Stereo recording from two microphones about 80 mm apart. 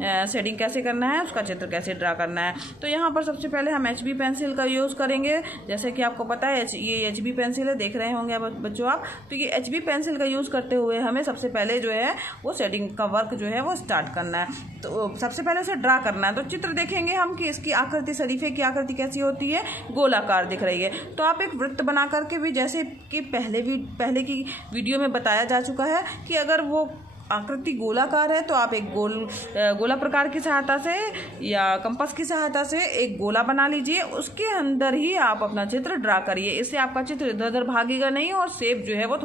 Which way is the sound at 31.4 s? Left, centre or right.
Centre.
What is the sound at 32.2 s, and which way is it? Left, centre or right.
A woman's voice, right.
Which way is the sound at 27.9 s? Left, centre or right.
Right.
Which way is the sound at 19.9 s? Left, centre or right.
Right.